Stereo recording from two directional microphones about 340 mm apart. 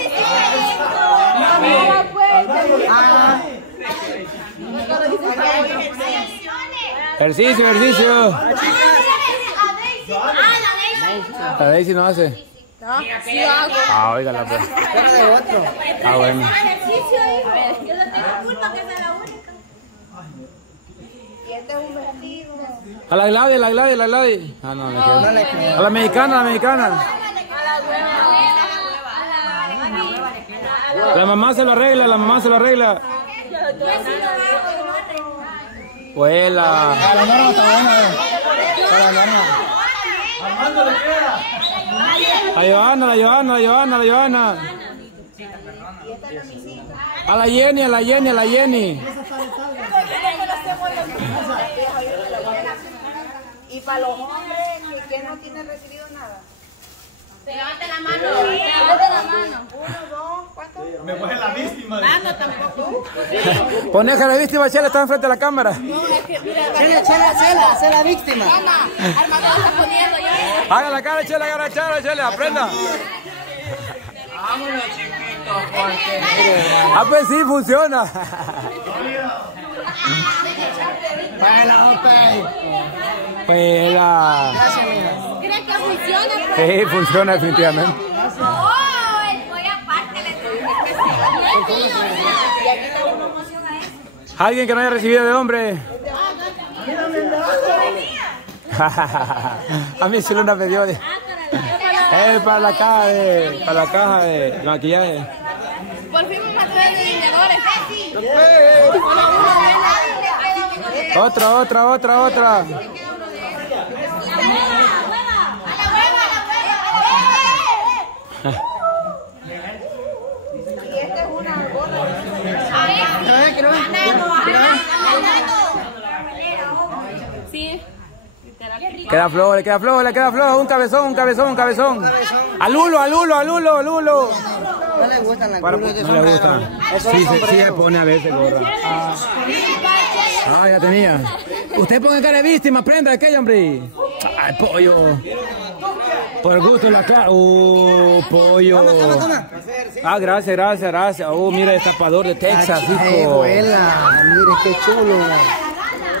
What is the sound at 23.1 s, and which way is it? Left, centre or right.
A man's voice, centre.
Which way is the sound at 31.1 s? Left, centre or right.
Centre.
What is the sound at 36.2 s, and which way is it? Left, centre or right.
A man's voice, centre.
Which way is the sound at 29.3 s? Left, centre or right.
Right.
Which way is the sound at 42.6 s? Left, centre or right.
Centre.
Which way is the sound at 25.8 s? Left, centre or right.
Centre.